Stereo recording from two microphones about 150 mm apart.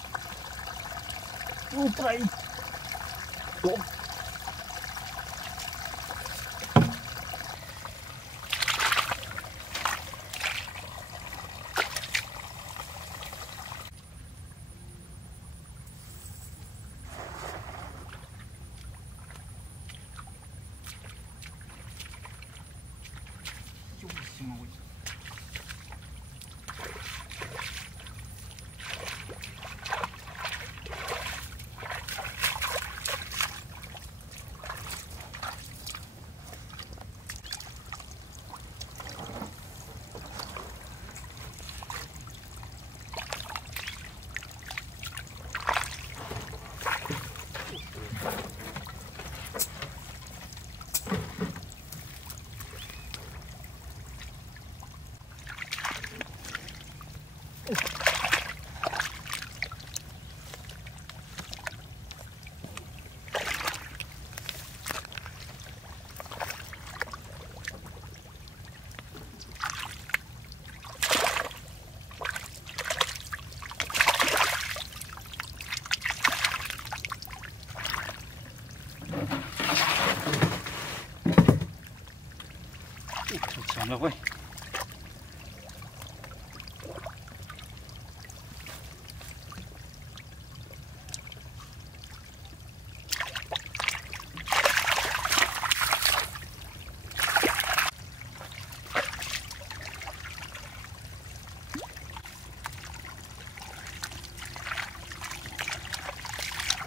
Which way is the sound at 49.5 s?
20° left (ahead or behind).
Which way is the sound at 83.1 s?
10° left (ahead or behind).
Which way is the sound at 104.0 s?
Centre (ahead or behind).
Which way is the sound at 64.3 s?
5° left (ahead or behind).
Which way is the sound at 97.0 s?
20° right (ahead or behind).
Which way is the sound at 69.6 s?
Centre (ahead or behind).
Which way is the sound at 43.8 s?
Centre (ahead or behind).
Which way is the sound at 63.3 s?
Centre (ahead or behind).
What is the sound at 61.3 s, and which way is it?
Boat, centre (ahead or behind).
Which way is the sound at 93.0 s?
5° left (ahead or behind).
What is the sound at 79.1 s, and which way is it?
Boat, 10° left (ahead or behind).